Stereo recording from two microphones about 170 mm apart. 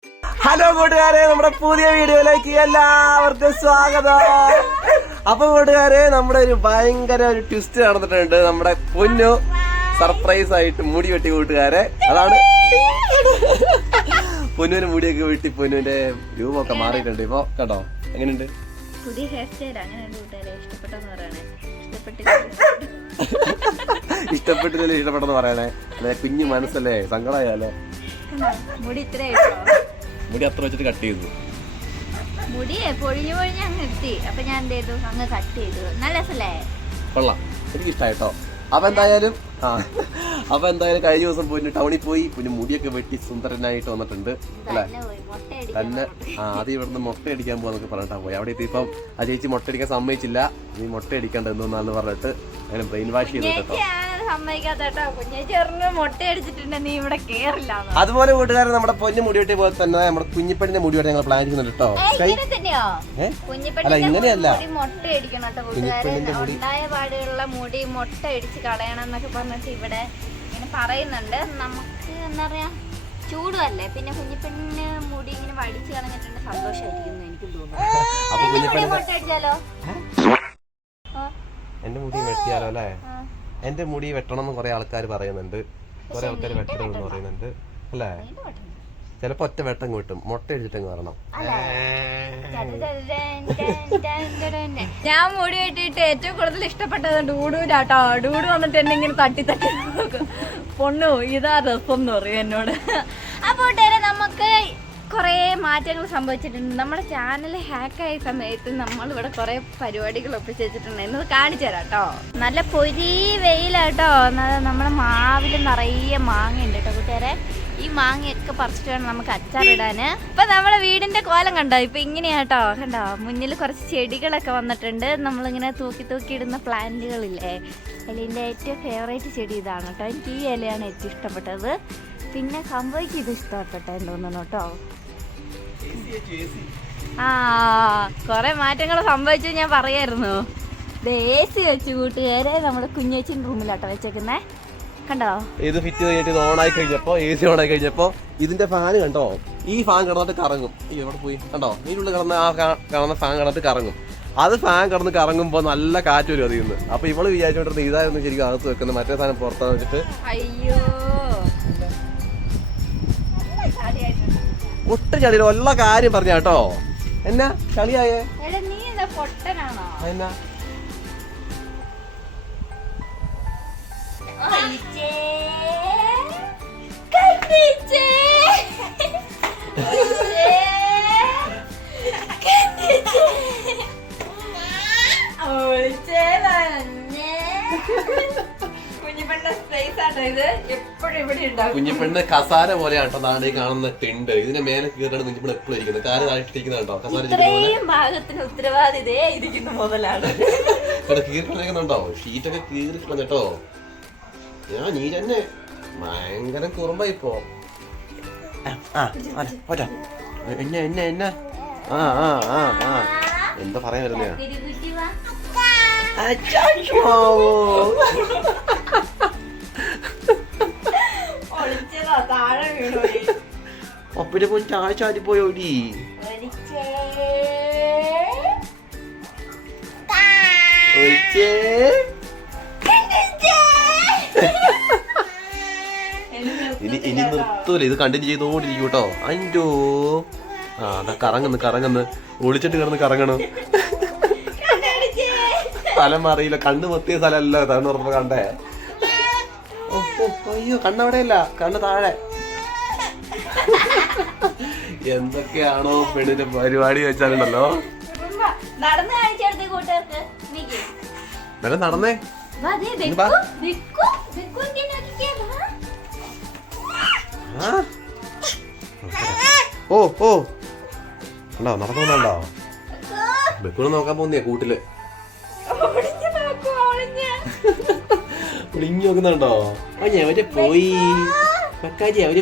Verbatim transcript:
Hello കൂട്ടുകാരെ, നമ്മുടെ പുതിയ വീഡിയോയിലേക്ക് എല്ലാവർക്കും സ്വാഗതം. അപ്പൊ കൂട്ടുകാരെ, നമ്മുടെ ഒരു ഭയങ്കര ഒരു ട്വിസ്റ്റ് നടന്നിട്ടുണ്ട്. നമ്മുടെ പൊന്നു സർപ്രൈസ് ആയിട്ട് മുടി വെട്ടി കൂട്ടുകാരെ. അതാണ് പൊന്നുവിന് മുടിയൊക്കെ വെട്ടി പൊന്നുവിന്റെ രൂപമൊക്കെ മാറിയിട്ടുണ്ട് ഇപ്പൊ. കേട്ടോ, എങ്ങനെയുണ്ട് പുതിയ ഹെയർ സ്റ്റൈൽ? അങ്ങനെയുണ്ട് കൂട്ടുകാരെ, ഇഷ്ടപ്പെട്ടെന്ന് പറയണേ. ഇഷ്ടപ്പെട്ടില്ല ഇഷ്ടപ്പെട്ടെന്ന് പറയണേ. അല്ലെ കുഞ്ഞു മനസ്സല്ലേ, സങ്കടമായല്ലേ. മുടി ഇത്ര മുടി അത്ര വെച്ചിട്ട് കട്ട് ചെയ്തു. മുടി പൊഴിഞ്ഞു പൊഴിഞ്ഞ് അങ്ങ് എത്തി. അപ്പൊ ഞാൻ എന്ത് ചെയ്തു, അങ്ങ് കട്ട് ചെയ്തു. നല്ല രസല്ലേ? കൊള്ളാം, എനിക്ക് ഇഷ്ടായിട്ടോ. അപ്പൊ എന്തായാലും ആ അപ്പൊ എന്തായാലും കഴിഞ്ഞ ദിവസം പോയി ടൗണിൽ പോയി പിന്നെ മുടിയൊക്കെ വെട്ടി സുന്ദരനായിട്ട് വന്നിട്ടുണ്ട് അല്ലെ. തന്നെ ആ ആദ്യം ഇവിടുന്ന് മുട്ട അടിക്കാൻ പോകാന്നൊക്കെ പറഞ്ഞിട്ടാ പോയി. അവിടെ എത്തിയപ്പം ആ ചേച്ചി മുട്ട അടിക്കാൻ സമ്മതിച്ചില്ല. നീ മുട്ട അടിക്കണ്ട എന്നൊന്നാന്ന് പറഞ്ഞിട്ട് അങ്ങനെ ബ്രെയിൻ വാഷ് ചെയ്തിട്ടോ. അതുപോലെ കൂട്ടുകാരൻ നമ്മുടെ പൊന്നു മുടി വെട്ടിയ പോലെ തന്നെ നമ്മുടെ കുഞ്ഞിപ്പണിന്റെ മുടി വെട്ടി ഞങ്ങൾ പ്ലാൻ ചെയ്യുന്നുണ്ട് കേട്ടോ. അല്ല ഇങ്ങനെയല്ല, കുഞ്ഞിപ്പണിന്റെ മുടി പാടുള്ള മുടി മുട്ട അടിച്ച് കളയണം എന്നൊക്കെ പറഞ്ഞിട്ട് ഇവിടെ ഇങ്ങനെ പറയുന്നുണ്ട്. നമുക്ക് എന്താ പറയാ, ചൂടുമല്ലേ, പിന്നെ കുഞ്ഞിപ്പെണ്ണിന് മുടി ഇങ്ങനെ വടിച്ച് കളഞ്ഞിട്ടുണ്ട്. സന്തോഷമായിരിക്കും എനിക്ക് തോന്നുന്നു. മുട്ട അടിച്ചാലോ? എന്റെ മുടി വെട്ടിയാലോ അല്ലേ? എന്റെ മുടി വെട്ടണം എന്ന് കുറെ ആൾക്കാർ പറയുന്നുണ്ട്, കുറെ ആൾക്കാർ വെട്ടണം എന്ന് പറയുന്നുണ്ട് അല്ലേ. ചിലപ്പോ ഒറ്റ വെട്ടം കിട്ടും, മുട്ട അടിച്ചിട്ടങ്ങ് വരണം. ഞാൻ മുടി വെട്ടിയിട്ട് ഏറ്റവും കൂടുതൽ ഇഷ്ടപ്പെട്ടത് ഡൂഡൂരാട്ടോ. ഡൂഡു വന്നിട്ട് എന്നെ ഇങ്ങനെ തട്ടി തട്ടി നോക്കും. പൊണ്ണു ഇതാ രസം എന്ന് പറയും എന്നോട്. അപ്പോൾ നമുക്ക് കുറേ മാറ്റങ്ങൾ സംഭവിച്ചിട്ടുണ്ട്. നമ്മുടെ ചാനൽ ഹാക്കായ സമയത്ത് നമ്മളിവിടെ കുറേ പരിപാടികൾ ഒപ്പിച്ചിട്ടുണ്ട്. എന്നത് കാണിച്ചു തരാം കേട്ടോ. നല്ല പൊരി വെയിലാട്ടോ. നമ്മുടെ മാവിൽ നിറയെ മാങ്ങ ഉണ്ട് കേട്ടോ കൂട്ടുകാരെ. ഈ മാങ്ങയൊക്കെ പറിച്ചിട്ട് വേണം നമുക്ക് അച്ചാറിടാന്. ഇപ്പൊ നമ്മുടെ വീടിന്റെ കോലം കണ്ടോ, ഇപ്പൊ ഇങ്ങനെയാട്ടോ. കണ്ടോ, മുന്നിൽ കുറച്ച് ചെടികളൊക്കെ വന്നിട്ടുണ്ട്. നമ്മളിങ്ങനെ തൂക്കി തൂക്കി ഇടുന്ന പ്ലാന്റുകളില്ലേ, അതിൻ്റെ ഏറ്റവും ഫേവറേറ്റ് ചെടി ഇതാണ് കേട്ടോ. എനിക്ക് ഈ ഇലയാണ് ഏറ്റവും ഇഷ്ടപ്പെട്ടത്. പിന്നെ സംഭവിക്ക് ഇത് ഇഷ്ടപ്പെട്ടെന്ന് തോന്നുന്നു കേട്ടോ. ആ കൊറേ മാറ്റങ്ങൾ സംഭവിച്ചു ഞാൻ പറയായിരുന്നു. എ സി വെച്ച് കൂട്ടുകാരെ നമ്മുടെ കുഞ്ഞേച്ചിന്റെ റൂമിലാട്ടോ വെച്ചേക്കുന്നേ. കണ്ടോ, ഇത് ഫിറ്റ് ചെയ്തിട്ട് ഓൺ ആയി കഴിഞ്ഞപ്പോ എ സി ഓൺ ആയി കഴിഞ്ഞപ്പോ ഇതിന്റെ ഫാൻ കണ്ടോ, ഈ ഫാൻ കിടന്നിട്ട് കറങ്ങും. ഇവിടെ പോയി കണ്ടോ, ഇതിനുള്ളിൽ കിടന്ന ആ കിടന്ന ഫാൻ കിടന്നിട്ട് കറങ്ങും. അത് ഫാൻ കിടന്ന് കറങ്ങുമ്പോ നല്ല കാറ്റ് വരും അതിൽ നിന്ന്. അപ്പൊ ഇവള് വിചാരിച്ചോണ്ടിരുന്നത് ഇതായിരുന്നു ശരിക്കും അകത്ത് വെക്കുന്നത്, മറ്റേ സാധനം പുറത്താന്ന് വെച്ചിട്ട്. അയ്യോ ഒട്ടും ചളിയില്ല. ഉള്ള കാര്യം പറഞ്ഞ കേട്ടോ. എന്നാ ചളിയായേ? എന്നാ കുഞ്ഞിപ്പെണ്ണ് കസാര പോലെയാണ് കേട്ടോ. നാട് കാണുന്ന ടെണ്ട് ഇതിന്റെ മേലെ കയറാണ് കുഞ്ഞിപ്പെണ്ണ് എപ്പോഴും ഇരിക്കുന്നത്. കാല് താഴ്ത്തിരിക്കുന്ന കേട്ടോ. കസാര ഭാഗത്തിന് ഉത്തരവാദിതേ ഇരിക്കുന്ന മുതലാണ്. കീറിക്കളയുന്നുണ്ടോ? ഷീറ്റൊക്കെ കീറിക്കണം കേട്ടോ. ഞാൻ നീ തന്നെ ഭയങ്കര കുറുമ്പായി പോ. എന്നെ എന്നെ എന്നെ ആ ആ ആ ആ എന്താ പറയാൻ വരുന്നയാ? ഒപ്പിന്റെ പോയി ചായ ചാടി പോയോടി. ഇനി ഇനി നിർത്തൂല, ഇത് കണ്ടിന്യൂ ചെയ്തോണ്ടിരിക്കും കേട്ടോ. അഞ്ചോ ആ അതാ കറങ്ങുന്നു കറങ്ങുന്നു ഒളിച്ചിട്ട് കിടന്ന് കറങ്ങണം. സ്ഥലം അറിയില്ല, കണ്ണ് മൊത്തിയ സ്ഥലമല്ല താന്ന് പറഞ്ഞപ്പോ കണ്ടേ. ഓ അയ്യോ കണ്ണവിടെയല്ല, കണ്ണ് താഴെ. എന്തൊക്കെയാണോ പെണ്ണിന്റെ പരിപാടി വെച്ചാലുണ്ടല്ലോ. നല്ല നടന്നേ. ഓ ഓ ഉണ്ടോ നടക്കുന്നുണ്ടോ? ബെക്കൂടെ നോക്കാൻ പോന്നിയാ കൂട്ടില്. ഒളിഞ്ഞു നോക്കുന്നുണ്ടോ? അവര് പോയി മക്കാജി അവര്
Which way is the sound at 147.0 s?
Centre (ahead or behind).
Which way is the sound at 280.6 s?
10° right (ahead or behind).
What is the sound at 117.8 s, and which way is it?
A woman's voice, centre (ahead or behind).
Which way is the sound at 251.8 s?
15° left (ahead or behind).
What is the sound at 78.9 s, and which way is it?
Speech, 20° left (ahead or behind).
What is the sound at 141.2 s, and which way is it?
Speech, 20° left (ahead or behind).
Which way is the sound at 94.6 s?
Centre (ahead or behind).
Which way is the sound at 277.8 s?
35° left (ahead or behind).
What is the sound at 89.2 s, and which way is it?
A man's voice, 10° right (ahead or behind).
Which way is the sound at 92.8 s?
5° left (ahead or behind).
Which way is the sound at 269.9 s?
Centre (ahead or behind).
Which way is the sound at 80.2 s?
Centre (ahead or behind).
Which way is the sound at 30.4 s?
50° right (ahead or behind).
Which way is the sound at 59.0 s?
45° right (ahead or behind).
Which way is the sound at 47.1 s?
15° right (ahead or behind).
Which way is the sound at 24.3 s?
15° right (ahead or behind).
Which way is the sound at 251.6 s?
5° left (ahead or behind).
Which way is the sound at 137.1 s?
10° left (ahead or behind).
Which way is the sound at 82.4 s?
10° right (ahead or behind).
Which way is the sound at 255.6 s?
55° right (ahead or behind).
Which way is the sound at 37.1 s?
45° right (ahead or behind).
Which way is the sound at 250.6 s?
15° right (ahead or behind).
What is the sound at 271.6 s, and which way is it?
A child's voice, centre (ahead or behind).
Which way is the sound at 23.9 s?
15° right (ahead or behind).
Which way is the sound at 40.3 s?
35° right (ahead or behind).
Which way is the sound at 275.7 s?
5° left (ahead or behind).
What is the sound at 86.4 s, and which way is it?
Speech, 25° left (ahead or behind).